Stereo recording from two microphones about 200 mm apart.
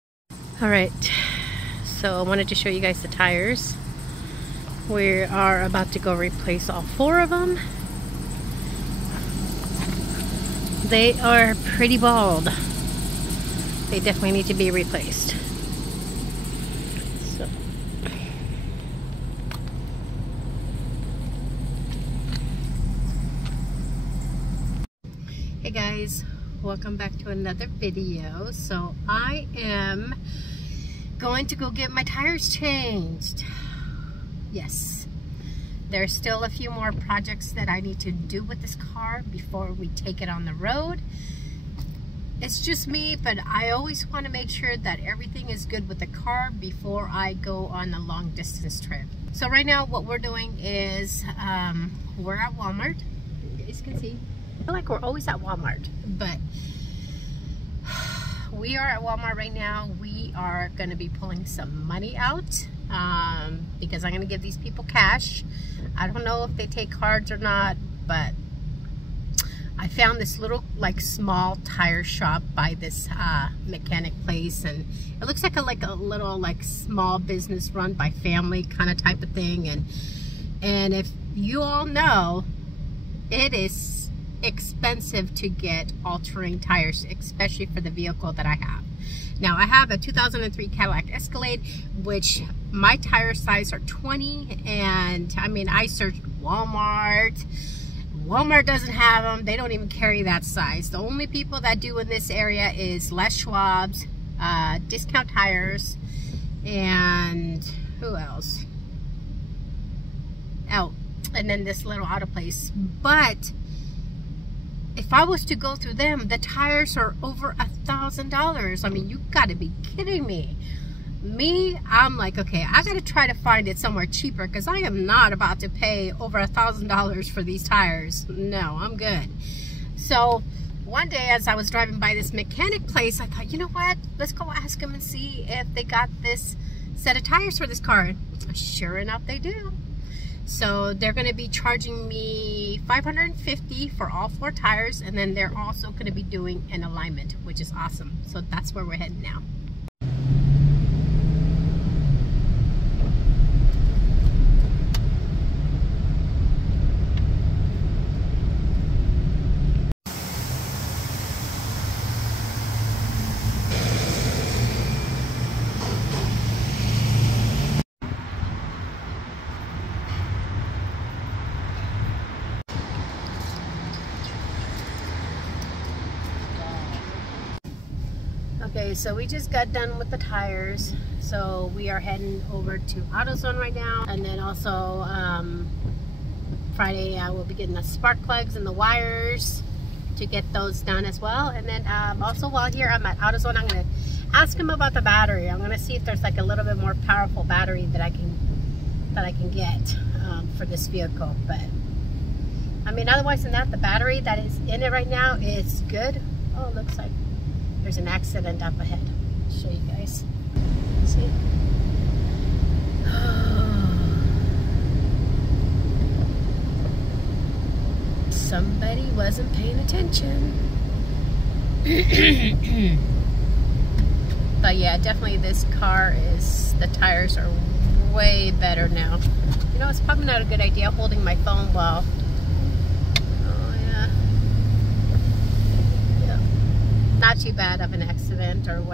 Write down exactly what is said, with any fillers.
Alright, so I wanted to show you guys the tires. We are about to go replace all four of them. They are pretty bald. They definitely need to be replaced. So. Hey guys, welcome back to another video. So I am going to go get my tires changed. Yes, there's still a few more projects that I need to do with this car before we take it on the road. It's just me, but I always want to make sure that everything is good with the car before I go on a long distance trip. So right now what we're doing is um, we're at Walmart. You guys can see. I feel like we're always at Walmart, but we are at Walmart right now. We are going to be pulling some money out um, because I'm going to give these people cash. I don't know if they take cards or not, but I found this little like small tire shop by this uh, mechanic place, and it looks like a like a little like small business run by family kind of type of thing. And and if you all know, it is expensive to get all-terrain tires, especially for the vehicle that I have. Now I have a two thousand three Cadillac Escalade, which my tire size are twenty, and I mean I searched Walmart. Walmart doesn't have them. They don't even carry that size. The only people that do in this area is Les Schwab's, uh, Discount Tires, and who else? Oh, and then this little auto place. But if I was to go through them, the tires are over a thousand dollars. I mean, you gotta be kidding me. Me, I'm like, okay, I gotta try to find it somewhere cheaper because I am not about to pay over a thousand dollars for these tires. No, I'm good. So one day as I was driving by this mechanic place, I thought, you know what? Let's go ask them and see if they got this set of tires for this car. Sure enough, they do. So they're going to be charging me five hundred fifty dollars for all four tires, and then they're also going to be doing an alignment, which is awesome. So that's where we're heading now. Okay, so we just got done with the tires, so we are heading over to AutoZone right now, and then also um, Friday I will be getting the spark plugs and the wires to get those done as well. And then um, also while here I'm at AutoZone, I'm going to ask them about the battery. I'm going to see if there's like a little bit more powerful battery that I can that I can get um, for this vehicle. But I mean, otherwise than that, the battery that is in it right now is good. Oh, it looks like there's an accident up ahead. I'll show you guys. See? Somebody wasn't paying attention. But yeah, definitely this car is, the tires are way better now. You know, it's probably not a good idea holding my phone while not too bad of an accident or what.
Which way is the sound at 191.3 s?
10° left (ahead or behind).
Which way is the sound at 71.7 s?
10° left (ahead or behind).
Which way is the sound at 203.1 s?
15° left (ahead or behind).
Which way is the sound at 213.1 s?
20° left (ahead or behind).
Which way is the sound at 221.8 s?
25° left (ahead or behind).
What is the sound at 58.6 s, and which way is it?
A woman's voice, 5° left (ahead or behind).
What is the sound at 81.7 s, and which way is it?
Speech, 10° left (ahead or behind).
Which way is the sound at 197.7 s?
15° left (ahead or behind).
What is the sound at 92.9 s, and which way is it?
Speech, 10° left (ahead or behind).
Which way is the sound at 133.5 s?
10° left (ahead or behind).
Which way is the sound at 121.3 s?
10° left (ahead or behind).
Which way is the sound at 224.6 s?
20° left (ahead or behind).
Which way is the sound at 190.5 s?
10° left (ahead or behind).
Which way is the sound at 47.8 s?
15° left (ahead or behind).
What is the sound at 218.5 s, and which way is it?
Speech, 20° left (ahead or behind).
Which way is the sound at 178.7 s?
20° left (ahead or behind).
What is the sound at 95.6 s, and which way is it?
Speech, 10° left (ahead or behind).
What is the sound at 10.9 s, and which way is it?
Speech, 5° left (ahead or behind).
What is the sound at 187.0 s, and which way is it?
Speech, 15° left (ahead or behind).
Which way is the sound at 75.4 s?
10° left (ahead or behind).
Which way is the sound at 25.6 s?
10° left (ahead or behind).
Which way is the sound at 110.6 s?
10° left (ahead or behind).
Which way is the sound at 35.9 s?
5° left (ahead or behind).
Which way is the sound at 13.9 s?
Centre (ahead or behind).